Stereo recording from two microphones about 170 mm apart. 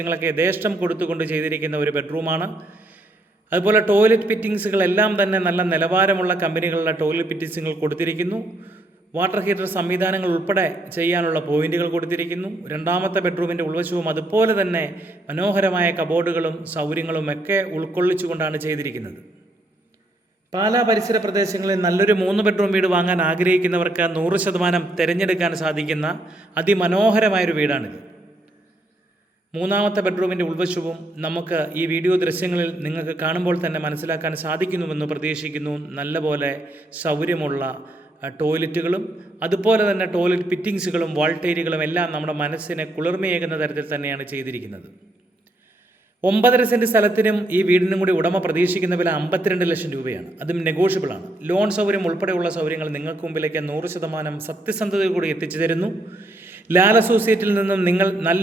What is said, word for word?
ങ്ങളൊക്കെ യഥേഷ്ടം കൊടുത്തുകൊണ്ട് ചെയ്തിരിക്കുന്ന ഒരു ബെഡ്റൂമാണ്. അതുപോലെ ടോയ്ലറ്റ് ഫിറ്റിങ്സുകളെല്ലാം തന്നെ നല്ല നിലവാരമുള്ള കമ്പനികളുടെ ടോയ്ലറ്റ് ഫിറ്റിങ്സുകൾ കൊടുത്തിരിക്കുന്നു. വാട്ടർ ഹീറ്റർ സംവിധാനങ്ങൾ ഉൾപ്പെടെ ചെയ്യാനുള്ള പോയിന്റുകൾ കൊടുത്തിരിക്കുന്നു. രണ്ടാമത്തെ ബെഡ്റൂമിൻ്റെ ഉൾവശവും അതുപോലെ തന്നെ മനോഹരമായ കബോർഡുകളും സൗകര്യങ്ങളും ഒക്കെ ഉൾക്കൊള്ളിച്ചുകൊണ്ടാണ് ചെയ്തിരിക്കുന്നത്. പാലാ പരിസര പ്രദേശങ്ങളിൽ നല്ലൊരു മൂന്ന് ബെഡ്റൂം വീട് വാങ്ങാൻ ആഗ്രഹിക്കുന്നവർക്ക് നൂറ് ശതമാനം തിരഞ്ഞെടുക്കാൻ സാധിക്കുന്ന അതിമനോഹരമായൊരു വീടാണിത്. മൂന്നാമത്തെ ബെഡ്റൂമിൻ്റെ ഉൾവശവും നമുക്ക് ഈ വീഡിയോ ദൃശ്യങ്ങളിൽ നിങ്ങൾക്ക് കാണുമ്പോൾ തന്നെ മനസ്സിലാക്കാൻ സാധിക്കുന്നുവെന്ന് പ്രതീക്ഷിക്കുന്നു. നല്ലപോലെ സൗകര്യമുള്ള ടോയ്ലറ്റുകളും അതുപോലെ തന്നെ ടോയ്ലറ്റ് ഫിറ്റിങ്സുകളും വാൾട്ടേരികളും എല്ലാം നമ്മുടെ മനസ്സിനെ കുളിർമയേകുന്ന തരത്തിൽ തന്നെയാണ് ചെയ്തിരിക്കുന്നത്. ഒമ്പതര സെൻറ്റ് സ്ഥലത്തിനും ഈ വീടിനും കൂടി ഉടമ പ്രതീക്ഷിക്കുന്ന വില അമ്പത്തിരണ്ട് ലക്ഷം രൂപയാണ്. അതും നെഗോഷ്യബിളാണ്. ലോൺ സൗകര്യം ഉൾപ്പെടെയുള്ള സൗകര്യങ്ങൾ നിങ്ങൾക്ക് മുമ്പിലേക്ക് നൂറ് ശതമാനം സത്യസന്ധതയോടുകൂടി എത്തിച്ചു തരുന്നു. ലാൽ അസോസിയേറ്റിൽ നിന്നും നിങ്ങൾ നല്ല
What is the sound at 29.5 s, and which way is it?
A man's voice, 10° right (ahead or behind).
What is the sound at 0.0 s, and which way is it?
A man's voice, 15° right (ahead or behind).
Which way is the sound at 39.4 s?
5° right (ahead or behind).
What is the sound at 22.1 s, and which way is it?
A man's voice, 5° right (ahead or behind).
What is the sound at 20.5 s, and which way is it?
A man's voice, 20° right (ahead or behind).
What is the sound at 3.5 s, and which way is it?
A man's voice, 10° right (ahead or behind).